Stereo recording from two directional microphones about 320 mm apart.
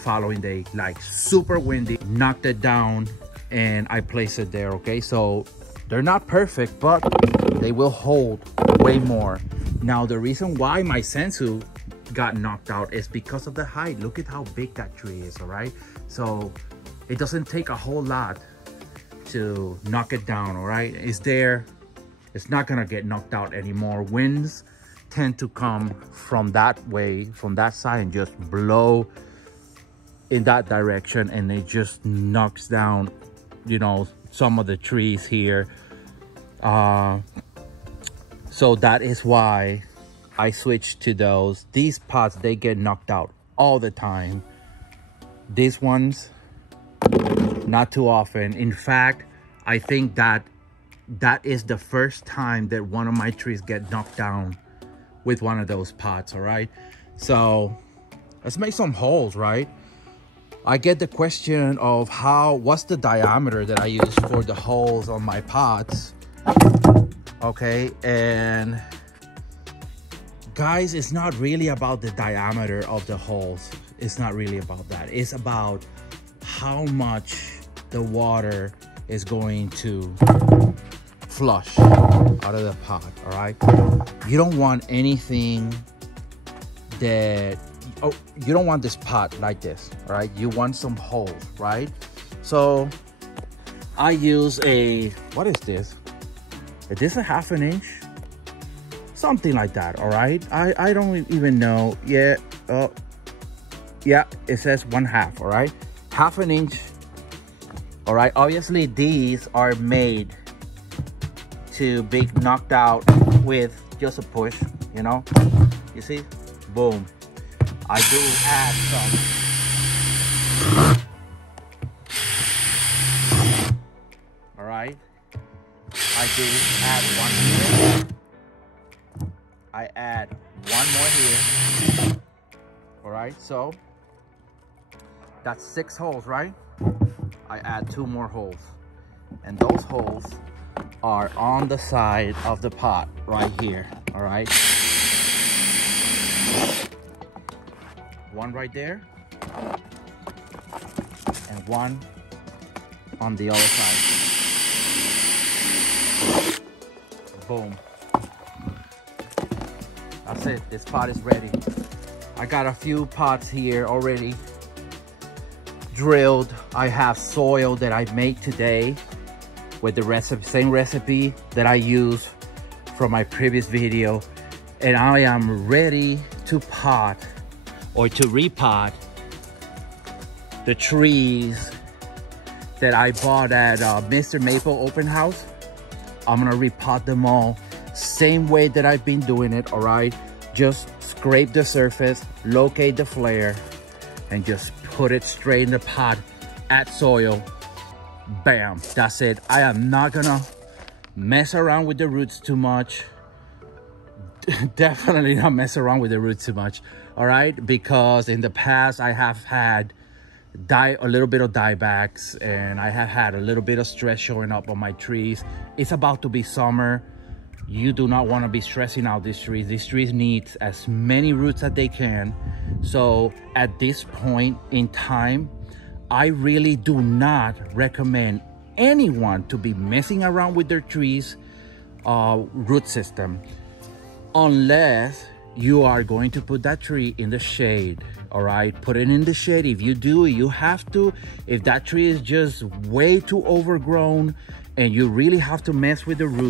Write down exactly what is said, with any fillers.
following day, like super windy, knocked it down and I placed it there. Okay, so they're not perfect, but they will hold way more. Now, the reason why my Sensu got knocked out is because of the height. Look at how big that tree is, all right? So it doesn't take a whole lot to knock it down, all right? It's there. It's not gonna get knocked out anymore. Winds tend to come from that way, from that side, and just blow in that direction, and it just knocks down, you know, some of the trees here. Uh, so that is why I switched to those. These pots, they get knocked out all the time. These ones, not too often. In fact, I think that that is the first time that one of my trees get knocked down with one of those pots, all right? So let's make some holes, right? I get the question of how, what's the diameter that I use for the holes on my pots? Okay, and guys, it's not really about the diameter of the holes. It's not really about that. It's about how much the water is going to flush out of the pot, all right? You don't want anything that, oh, you don't want this pot like this, all right? You want some holes, right? So I use a, what is this? Is this a half an inch? Something like that, all right? I, I don't even know. Yeah, uh, yeah, it says one half, all right? Half an inch, all right? Obviously, these are made to be knocked out with just a push, you know? You see? Boom. I do add some. All right? I do add one here. I add one more here. All right, so that's six holes, right? I add two more holes. And those holes are on the side of the pot right here, all right? One right there, and one on the other side. Boom. That's it, this pot is ready. I got a few pots here already drilled. I have soil that I made today with the recipe, same recipe that I used from my previous video. And I am ready to pot or to repot the trees that I bought at uh, Mister Maple Open House. I'm gonna repot them all same way that I've been doing it, all right? Just scrape the surface, locate the flare, and just put it straight in the pot, add soil, bam, that's it. I am not gonna mess around with the roots too much. Definitely not mess around with the roots too much, all right? Because in the past I have had die a little bit of diebacks, and I have had a little bit of stress showing up on my trees. It's about to be summer. You do not want to be stressing out these trees. These trees need as many roots as they can. So at this point in time, I really do not recommend anyone to be messing around with their trees uh, root system, unless you are going to put that tree in the shade, all right? Put it in the shade. If you do, you have to. If that tree is just way too overgrown and you really have to mess with the roots,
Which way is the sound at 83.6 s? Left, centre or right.
Centre.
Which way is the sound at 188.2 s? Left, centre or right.
Centre.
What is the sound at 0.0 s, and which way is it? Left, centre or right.
Speech, centre.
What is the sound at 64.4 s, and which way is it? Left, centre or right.
Speech, centre.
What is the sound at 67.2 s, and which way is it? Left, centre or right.
Music, centre.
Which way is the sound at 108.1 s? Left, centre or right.
Centre.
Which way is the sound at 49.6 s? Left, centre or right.
Centre.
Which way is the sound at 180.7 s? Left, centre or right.
Centre.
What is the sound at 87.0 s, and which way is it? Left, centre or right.
Speech, centre.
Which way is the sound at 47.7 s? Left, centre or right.
Centre.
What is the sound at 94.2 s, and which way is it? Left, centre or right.
Speech, centre.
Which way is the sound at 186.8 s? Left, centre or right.
Right.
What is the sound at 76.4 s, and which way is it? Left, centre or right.
Music, centre.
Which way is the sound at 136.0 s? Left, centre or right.
Centre.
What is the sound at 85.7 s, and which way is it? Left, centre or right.
Music, centre.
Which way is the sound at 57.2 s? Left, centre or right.
Centre.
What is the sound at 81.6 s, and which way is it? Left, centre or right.
Music, centre.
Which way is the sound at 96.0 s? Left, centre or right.
Centre.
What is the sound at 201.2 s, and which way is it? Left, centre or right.
Speech, right.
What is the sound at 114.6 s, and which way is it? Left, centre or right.
Music, centre.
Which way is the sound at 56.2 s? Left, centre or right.
Left.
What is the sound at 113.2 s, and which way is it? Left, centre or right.
Speech, centre.